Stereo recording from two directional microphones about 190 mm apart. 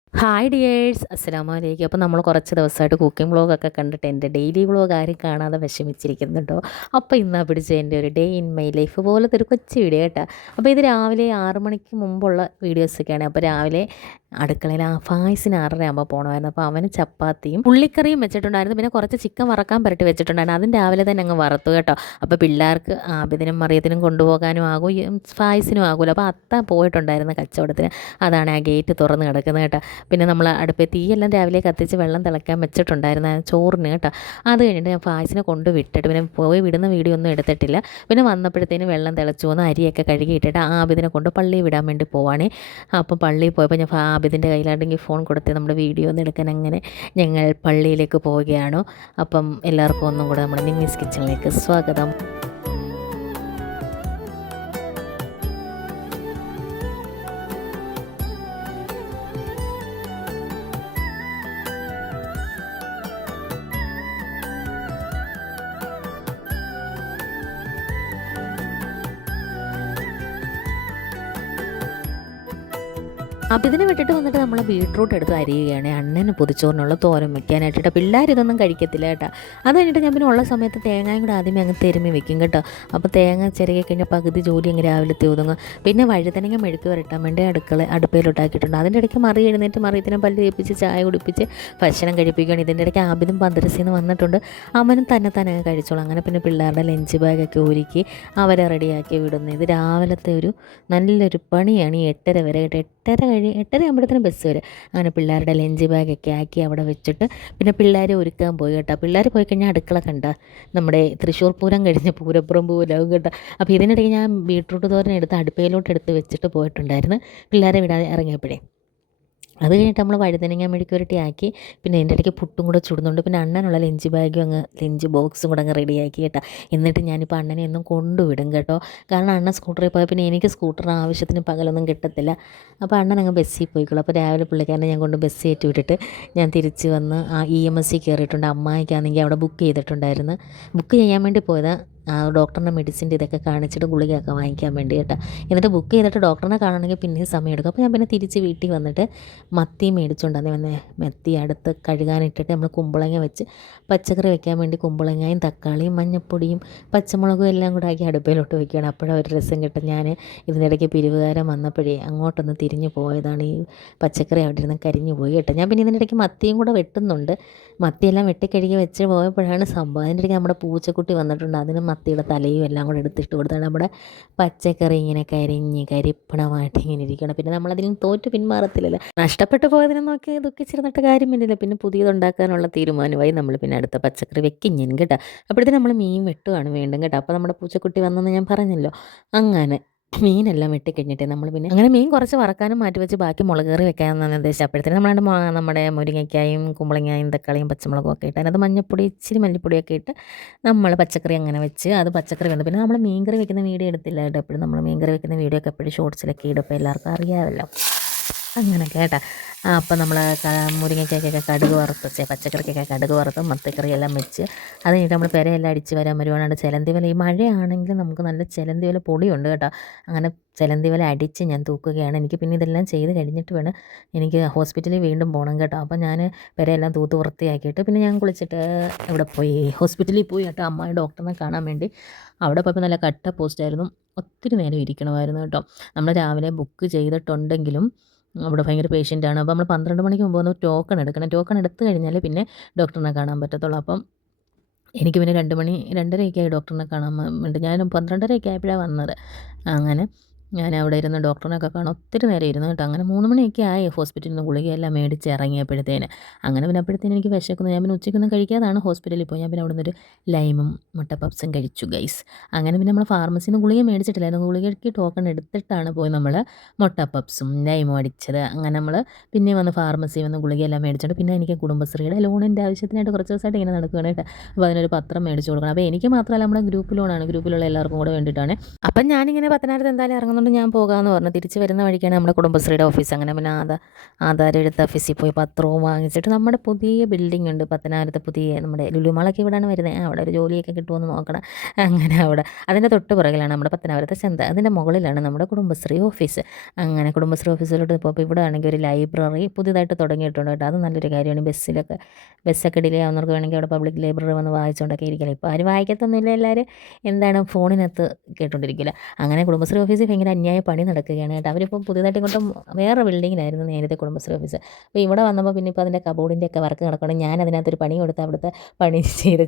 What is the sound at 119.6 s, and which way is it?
Speech, 40° left (ahead or behind).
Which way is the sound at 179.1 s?
50° left (ahead or behind).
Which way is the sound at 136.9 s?
35° left (ahead or behind).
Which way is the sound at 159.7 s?
35° left (ahead or behind).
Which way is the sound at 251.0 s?
40° left (ahead or behind).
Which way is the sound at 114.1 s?
45° left (ahead or behind).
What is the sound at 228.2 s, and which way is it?
Speech, 35° left (ahead or behind).